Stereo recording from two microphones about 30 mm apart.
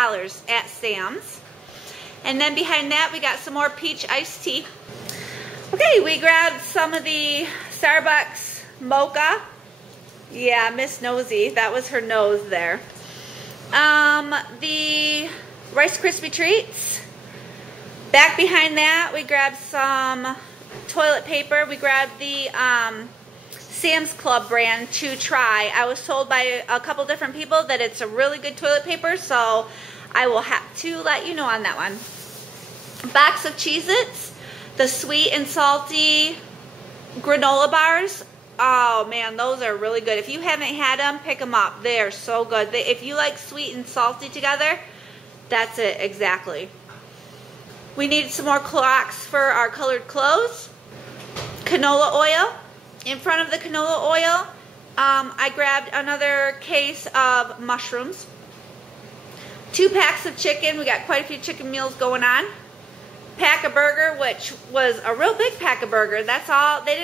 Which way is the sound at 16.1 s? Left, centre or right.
Right.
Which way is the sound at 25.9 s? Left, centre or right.
Right.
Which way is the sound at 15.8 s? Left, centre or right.
Right.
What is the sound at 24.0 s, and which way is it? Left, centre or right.
A woman's voice, right.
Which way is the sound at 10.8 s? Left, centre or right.
Centre.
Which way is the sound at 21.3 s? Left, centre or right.
Centre.